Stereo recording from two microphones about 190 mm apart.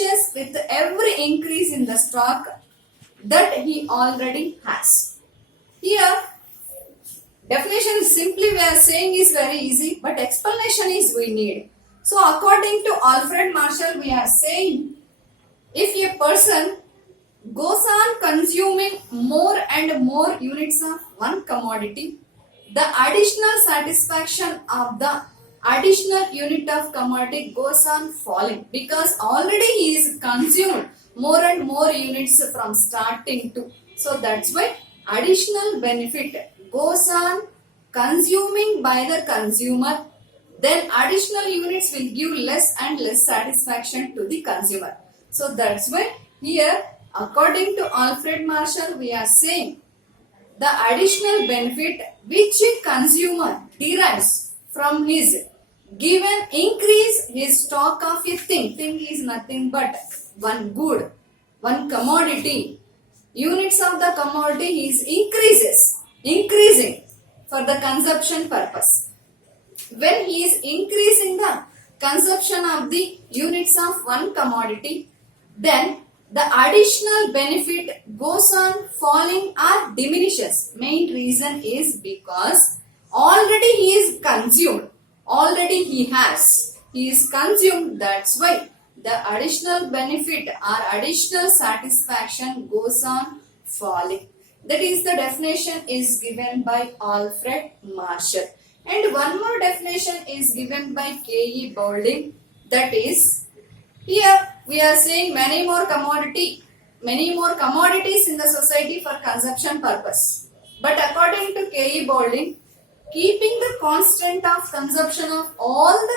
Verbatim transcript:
with every increase in the stock that he already has. Here, definition simply we are saying is very easy, but explanation is we need. So according to Alfred Marshall, we are saying if a person goes on consuming more and more units of one commodity, the additional satisfaction of the additional unit of commodity goes on falling, because already he is consumed more and more units from starting to. So that's why additional benefit goes on consuming by the consumer, then additional units will give less and less satisfaction to the consumer. So that's why here according to Alfred Marshall we are saying the additional benefit which a consumer derives from his given increase his stock of a thing. Thing is nothing but one good, one commodity. Units of the commodity is increases, increasing for the consumption purpose. When he is increasing the consumption of the units of one commodity, then the additional benefit goes on falling or diminishes. Main reason is because already he is consumed. Already he has. He is consumed. That's why the additional benefit or additional satisfaction goes on falling. That is the definition is given by Alfred Marshall. And one more definition is given by K E Boulding. That is, here we are saying many more commodity, many more commodities in the society for consumption purpose. But according to K E Boulding, keeping the constant of consumption of all the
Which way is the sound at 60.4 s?
25° right (ahead or behind).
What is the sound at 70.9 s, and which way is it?
A woman's voice, 25° right (ahead or behind).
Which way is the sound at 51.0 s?
25° right (ahead or behind).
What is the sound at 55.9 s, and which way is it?
A woman's voice, 25° right (ahead or behind).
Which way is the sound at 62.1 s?
25° right (ahead or behind).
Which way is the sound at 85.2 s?
25° right (ahead or behind).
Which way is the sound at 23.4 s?
25° right (ahead or behind).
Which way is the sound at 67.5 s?
25° right (ahead or behind).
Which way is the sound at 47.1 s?
25° right (ahead or behind).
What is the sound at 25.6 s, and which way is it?
A woman's voice, 25° right (ahead or behind).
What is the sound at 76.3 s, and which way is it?
A woman's voice, 25° right (ahead or behind).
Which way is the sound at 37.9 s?
25° right (ahead or behind).